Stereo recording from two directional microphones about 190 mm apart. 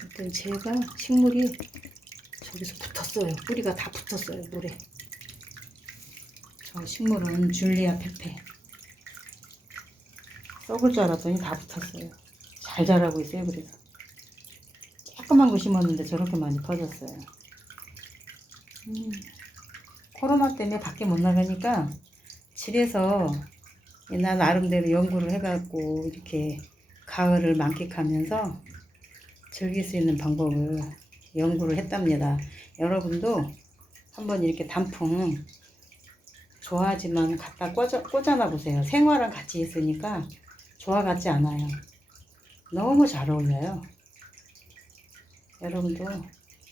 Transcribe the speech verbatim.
그랬더니 제가 식물이 저기서 붙었어요. 뿌리가 다 붙었어요, 물에. 저 식물은 줄리아 페페. 썩을 줄 알았더니 다 붙었어요. 잘 자라고 있어요. 그래서 조그만 거 심었는데 저렇게 많이 퍼졌어요. 음, 코로나 때문에 밖에 못 나가니까 집에서 나 나름대로 연구를 해갖고 이렇게 가을을 만끽하면서 즐길 수 있는 방법을 연구를 했답니다. 여러분도 한번 이렇게 단풍 좋아하지만 갖다 꽂아, 꽂아놔 보세요. 생화랑 같이 있으니까 좋아 같지 않아요. 너무 잘 어울려요. 여러분도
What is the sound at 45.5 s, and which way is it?
Speech, 10° left (ahead or behind).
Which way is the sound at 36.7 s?
5° left (ahead or behind).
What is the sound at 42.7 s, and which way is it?
Speech, 10° left (ahead or behind).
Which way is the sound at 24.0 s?
5° left (ahead or behind).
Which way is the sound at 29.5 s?
5° left (ahead or behind).